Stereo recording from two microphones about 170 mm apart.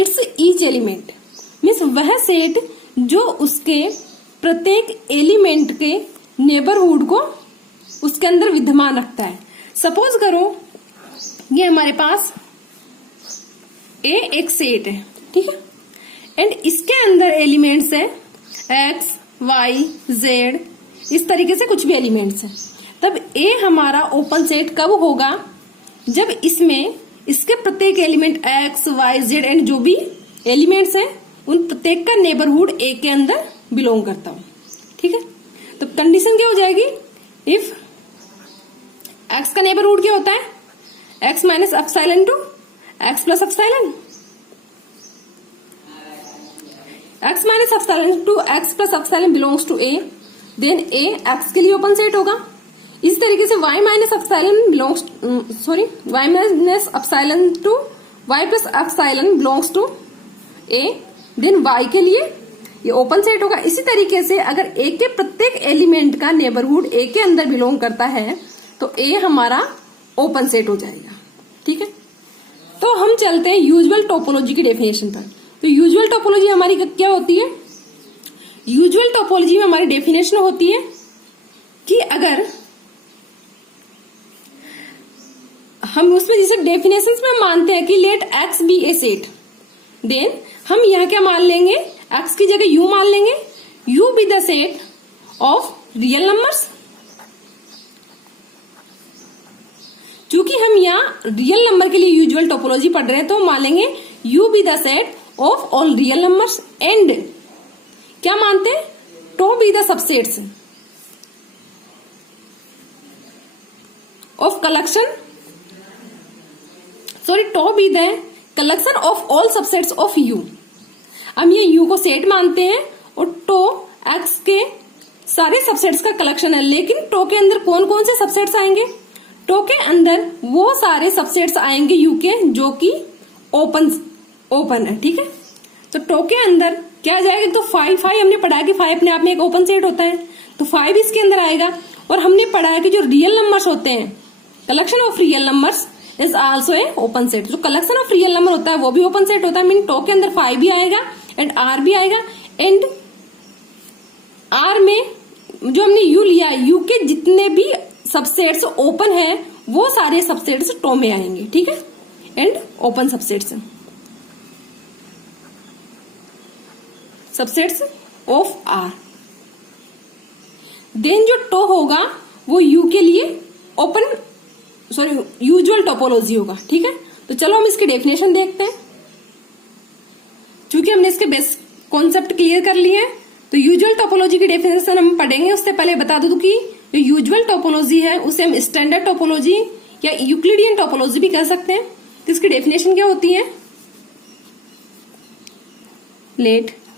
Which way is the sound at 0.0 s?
30° left (ahead or behind).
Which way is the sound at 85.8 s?
45° left (ahead or behind).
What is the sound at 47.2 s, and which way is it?
A woman's voice, 40° left (ahead or behind).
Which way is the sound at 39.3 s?
40° left (ahead or behind).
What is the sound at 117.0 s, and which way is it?
A woman's voice, 40° left (ahead or behind).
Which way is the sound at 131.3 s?
35° left (ahead or behind).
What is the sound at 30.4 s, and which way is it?
A woman's voice, 35° left (ahead or behind).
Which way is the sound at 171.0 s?
35° left (ahead or behind).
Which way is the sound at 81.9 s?
45° left (ahead or behind).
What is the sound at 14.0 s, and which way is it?
A woman's voice, 45° left (ahead or behind).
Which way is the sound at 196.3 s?
55° left (ahead or behind).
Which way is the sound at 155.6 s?
35° left (ahead or behind).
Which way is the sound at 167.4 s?
40° left (ahead or behind).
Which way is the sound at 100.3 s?
40° left (ahead or behind).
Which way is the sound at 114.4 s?
35° left (ahead or behind).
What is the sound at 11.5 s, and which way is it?
A woman's voice, 50° left (ahead or behind).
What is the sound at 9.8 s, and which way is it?
A woman's voice, 45° left (ahead or behind).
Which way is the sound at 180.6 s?
45° left (ahead or behind).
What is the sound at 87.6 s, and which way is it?
A woman's voice, 35° left (ahead or behind).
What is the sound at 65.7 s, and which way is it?
A woman's voice, 15° left (ahead or behind).